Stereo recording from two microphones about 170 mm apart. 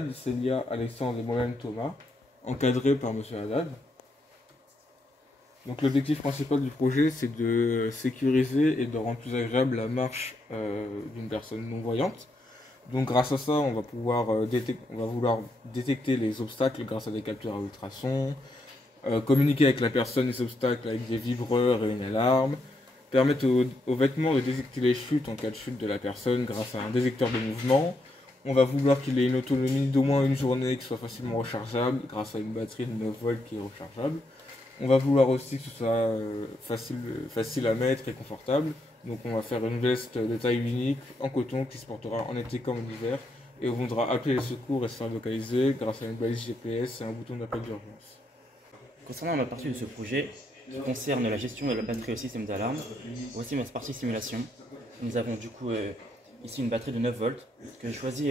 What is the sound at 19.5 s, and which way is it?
Speech, 35° left (ahead or behind).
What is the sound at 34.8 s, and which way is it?
Speech, 35° left (ahead or behind).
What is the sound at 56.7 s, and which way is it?
Speech, 40° right (ahead or behind).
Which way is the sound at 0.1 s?
35° left (ahead or behind).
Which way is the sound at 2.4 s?
40° left (ahead or behind).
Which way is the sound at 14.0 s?
20° left (ahead or behind).